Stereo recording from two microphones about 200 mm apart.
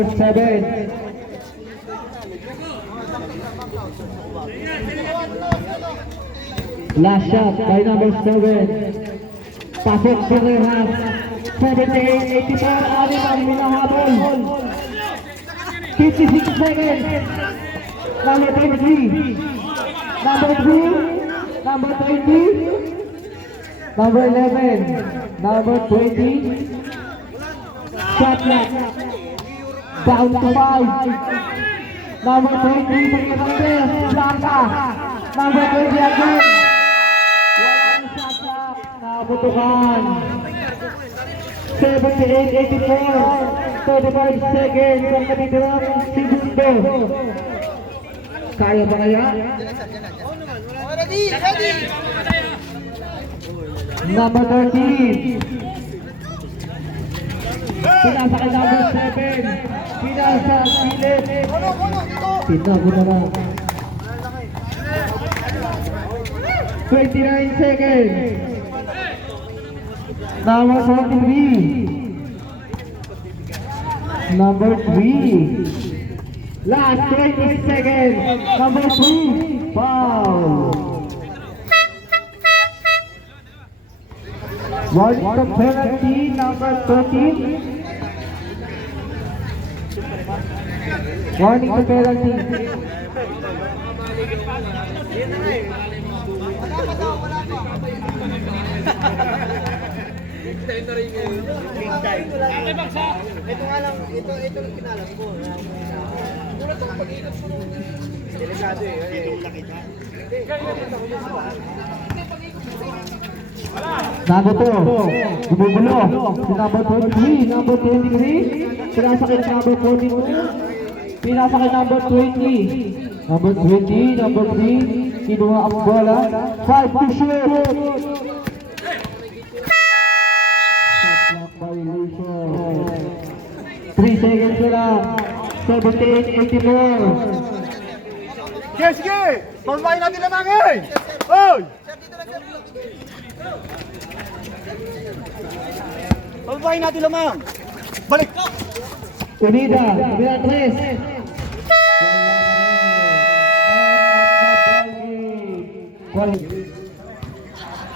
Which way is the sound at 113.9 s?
5° right (ahead or behind).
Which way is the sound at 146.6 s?
5° right (ahead or behind).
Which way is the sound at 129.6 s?
50° right (ahead or behind).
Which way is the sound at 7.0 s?
40° right (ahead or behind).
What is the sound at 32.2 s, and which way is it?
A man's voice, 25° left (ahead or behind).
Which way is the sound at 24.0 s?
15° left (ahead or behind).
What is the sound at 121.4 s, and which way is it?
Speech, 30° left (ahead or behind).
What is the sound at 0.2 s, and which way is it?
A man's voice, 40° right (ahead or behind).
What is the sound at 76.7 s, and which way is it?
A man's voice, 40° left (ahead or behind).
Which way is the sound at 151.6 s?
25° right (ahead or behind).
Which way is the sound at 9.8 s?
40° right (ahead or behind).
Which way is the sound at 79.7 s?
25° left (ahead or behind).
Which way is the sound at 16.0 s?
35° right (ahead or behind).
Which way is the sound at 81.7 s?
55° right (ahead or behind).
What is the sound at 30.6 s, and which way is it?
Speech, 20° left (ahead or behind).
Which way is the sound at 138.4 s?
10° right (ahead or behind).